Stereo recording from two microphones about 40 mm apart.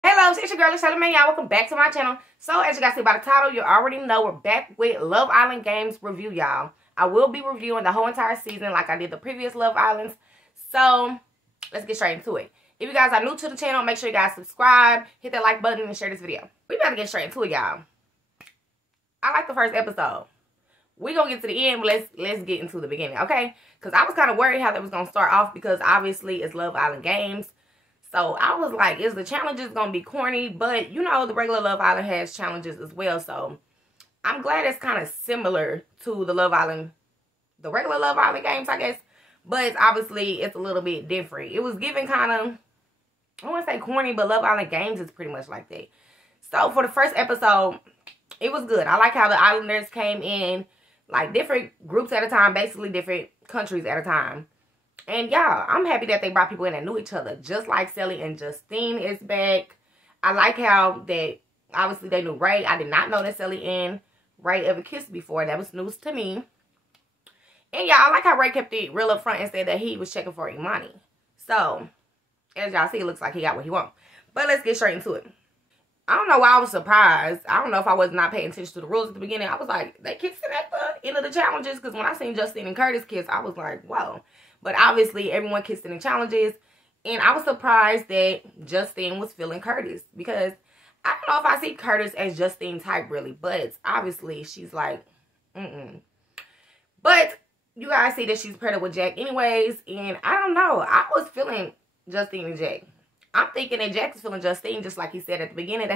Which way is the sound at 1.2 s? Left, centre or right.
Centre.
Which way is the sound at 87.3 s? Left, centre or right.
Right.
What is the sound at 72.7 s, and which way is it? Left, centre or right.
Speech, right.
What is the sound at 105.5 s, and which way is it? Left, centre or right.
A woman's voice, right.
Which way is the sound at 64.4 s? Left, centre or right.
Right.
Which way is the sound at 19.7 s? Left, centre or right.
Right.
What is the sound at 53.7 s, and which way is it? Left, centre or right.
A woman's voice, right.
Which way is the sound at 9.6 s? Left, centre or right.
Right.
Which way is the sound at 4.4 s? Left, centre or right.
Right.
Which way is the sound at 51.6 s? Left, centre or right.
Right.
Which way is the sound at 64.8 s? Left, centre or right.
Right.